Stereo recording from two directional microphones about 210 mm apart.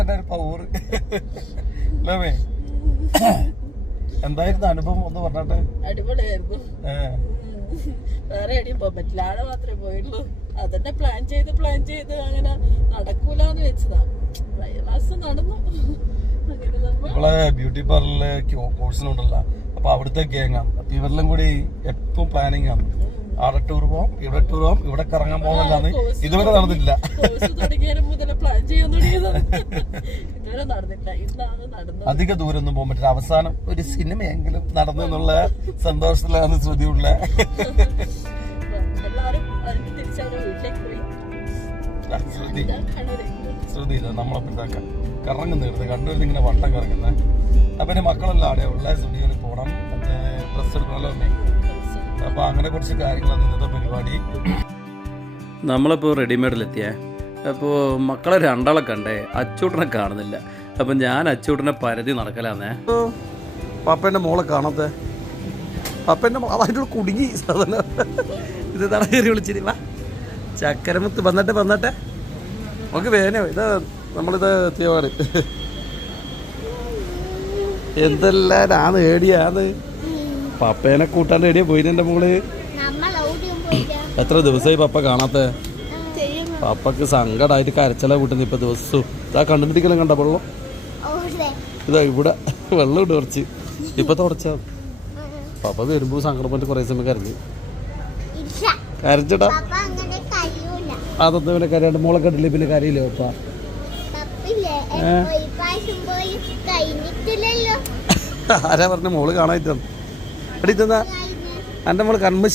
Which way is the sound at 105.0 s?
35° left (ahead or behind).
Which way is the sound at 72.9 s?
5° left (ahead or behind).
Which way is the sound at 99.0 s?
35° left (ahead or behind).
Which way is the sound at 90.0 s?
35° left (ahead or behind).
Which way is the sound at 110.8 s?
15° left (ahead or behind).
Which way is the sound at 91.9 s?
35° left (ahead or behind).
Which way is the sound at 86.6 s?
30° left (ahead or behind).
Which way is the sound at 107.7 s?
25° left (ahead or behind).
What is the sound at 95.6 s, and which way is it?
Speech, 25° left (ahead or behind).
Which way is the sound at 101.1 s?
25° left (ahead or behind).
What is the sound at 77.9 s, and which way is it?
Speech, 30° left (ahead or behind).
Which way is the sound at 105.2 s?
15° left (ahead or behind).